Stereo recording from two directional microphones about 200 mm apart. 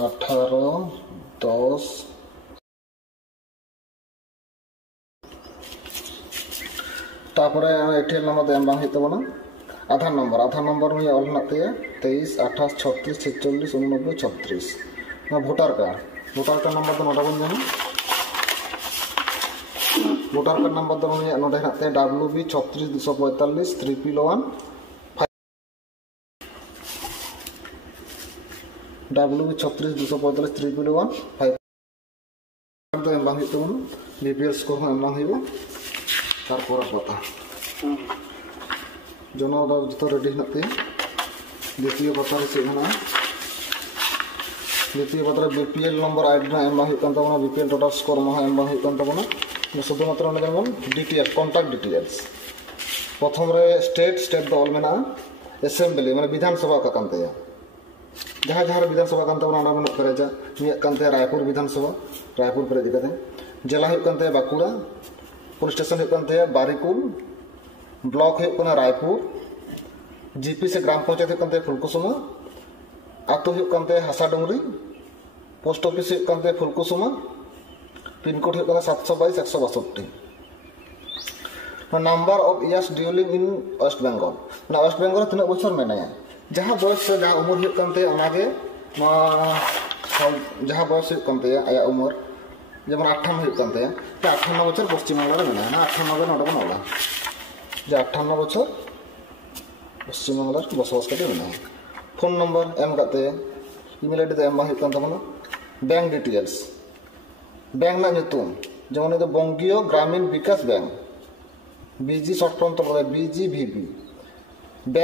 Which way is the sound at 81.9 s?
35° left (ahead or behind).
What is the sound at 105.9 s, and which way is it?
A man's voice, 30° left (ahead or behind).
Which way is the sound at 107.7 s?
30° left (ahead or behind).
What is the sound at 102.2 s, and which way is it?
A man's voice, 35° left (ahead or behind).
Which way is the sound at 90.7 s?
45° left (ahead or behind).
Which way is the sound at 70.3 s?
35° left (ahead or behind).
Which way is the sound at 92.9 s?
45° left (ahead or behind).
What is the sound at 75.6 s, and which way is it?
A man's voice, 35° left (ahead or behind).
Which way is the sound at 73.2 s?
35° left (ahead or behind).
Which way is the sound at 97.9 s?
35° left (ahead or behind).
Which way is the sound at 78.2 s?
35° left (ahead or behind).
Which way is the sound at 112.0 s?
30° left (ahead or behind).